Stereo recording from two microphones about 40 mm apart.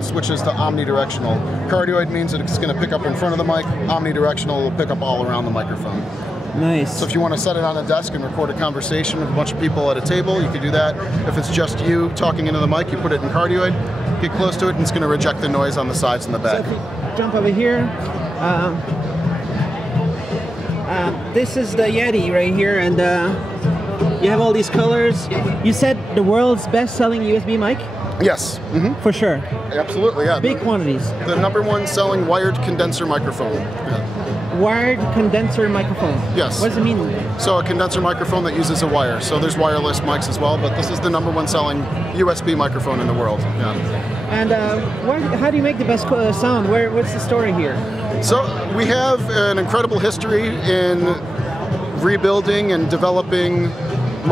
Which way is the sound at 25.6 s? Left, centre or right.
Centre.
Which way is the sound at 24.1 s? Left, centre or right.
Centre.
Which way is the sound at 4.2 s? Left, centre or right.
Left.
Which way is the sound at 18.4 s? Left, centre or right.
Left.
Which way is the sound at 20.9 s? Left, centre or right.
Centre.